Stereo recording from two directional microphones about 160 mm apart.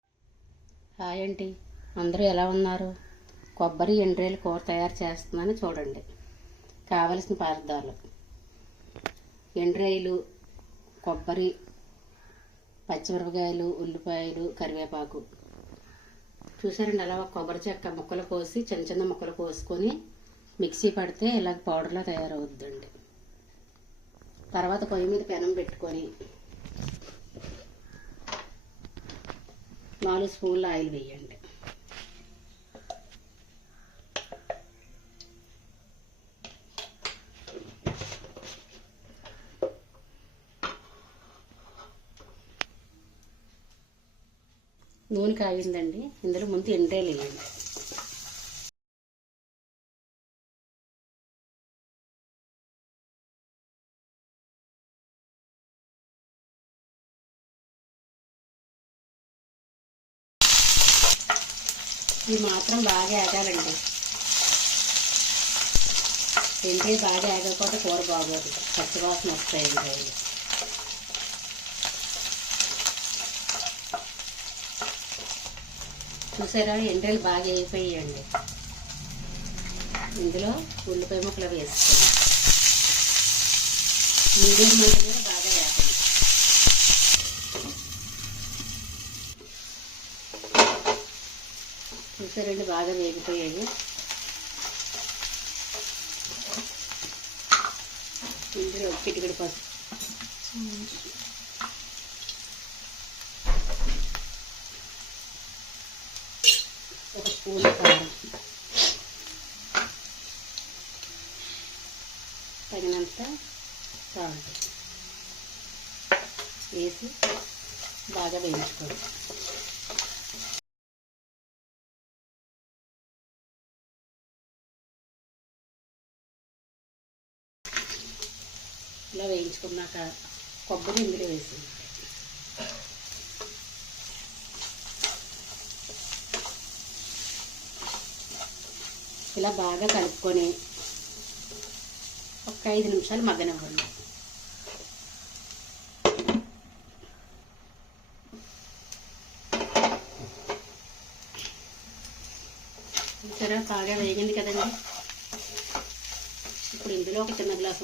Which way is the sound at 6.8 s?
35° right (ahead or behind).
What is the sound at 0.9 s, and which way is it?
A woman's voice, 35° right (ahead or behind).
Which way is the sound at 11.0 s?
30° right (ahead or behind).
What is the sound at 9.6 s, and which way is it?
A woman's voice, 35° right (ahead or behind).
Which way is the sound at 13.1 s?
30° right (ahead or behind).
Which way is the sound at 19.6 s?
25° right (ahead or behind).